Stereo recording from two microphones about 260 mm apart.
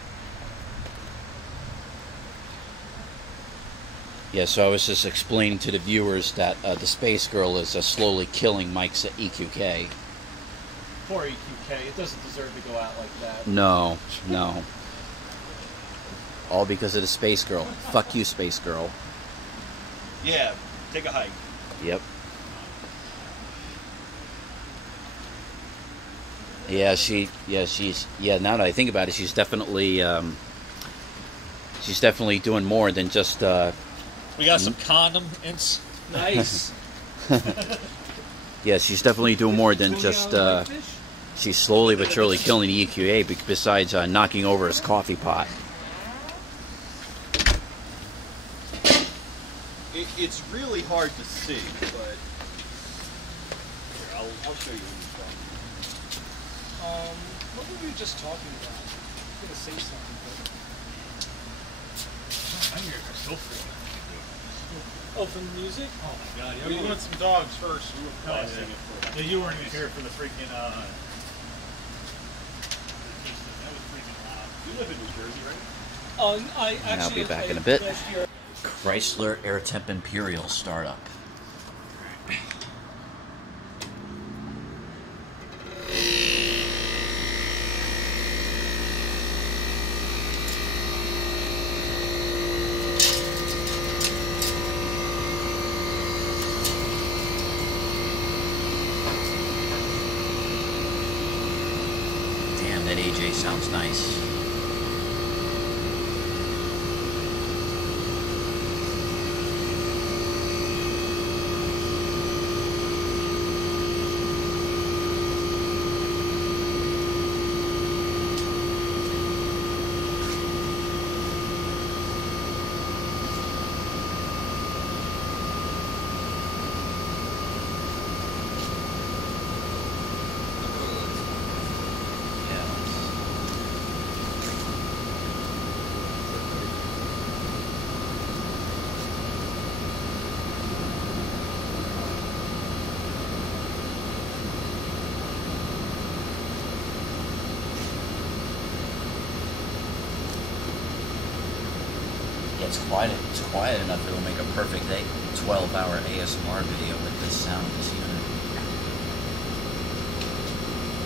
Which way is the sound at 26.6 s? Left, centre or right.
Centre.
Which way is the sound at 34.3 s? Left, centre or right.
Left.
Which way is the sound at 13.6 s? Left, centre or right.
Centre.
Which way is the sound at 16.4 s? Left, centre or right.
Centre.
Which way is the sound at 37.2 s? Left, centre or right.
Centre.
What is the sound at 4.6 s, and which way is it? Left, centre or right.
Speech, right.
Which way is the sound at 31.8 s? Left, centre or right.
Centre.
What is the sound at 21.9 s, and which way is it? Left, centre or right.
Speech, centre.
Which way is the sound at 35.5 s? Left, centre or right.
Centre.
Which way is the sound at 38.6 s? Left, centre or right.
Centre.